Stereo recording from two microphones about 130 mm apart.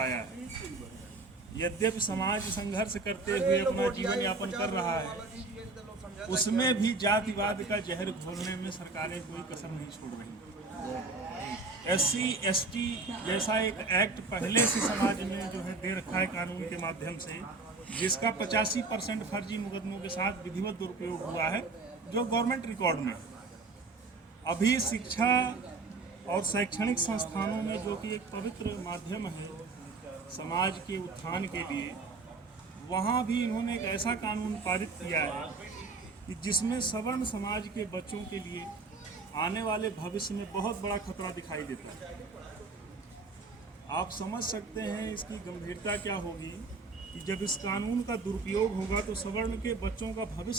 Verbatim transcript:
आया। यद्यपि समाज संघर्ष करते हुए अपना जीवन यापन कर रहा है, उसमें भी जातिवाद का जहर घोलने में सरकारें कोई कसर नहीं छोड़ रही। एस सी एस टी जैसा एक एक्ट पहले से समाज में जो है दे रखा है कानून के माध्यम से, जिसका पचासी परसेंट फर्जी मुकदमों के साथ विधिवत दुरुपयोग हुआ है, जो गवर्नमेंट रिकॉर्ड में। अभी शिक्षा और शैक्षणिक संस्थानों में, जो कि एक पवित्र माध्यम है समाज के उत्थान के लिए, वहाँ भी इन्होंने एक ऐसा कानून पारित किया है कि जिसमें सवर्ण समाज के बच्चों के लिए आने वाले भविष्य में बहुत बड़ा खतरा दिखाई देता है। आप समझ सकते हैं इसकी गंभीरता क्या होगी कि जब इस कानून का दुरुपयोग होगा तो सवर्ण के बच्चों का भविष्य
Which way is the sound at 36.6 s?
35° left (ahead or behind).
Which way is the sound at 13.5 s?
25° left (ahead or behind).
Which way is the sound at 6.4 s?
35° left (ahead or behind).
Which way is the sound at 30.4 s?
30° left (ahead or behind).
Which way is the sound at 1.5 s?
25° left (ahead or behind).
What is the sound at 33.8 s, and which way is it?
A woman's voice, 35° left (ahead or behind).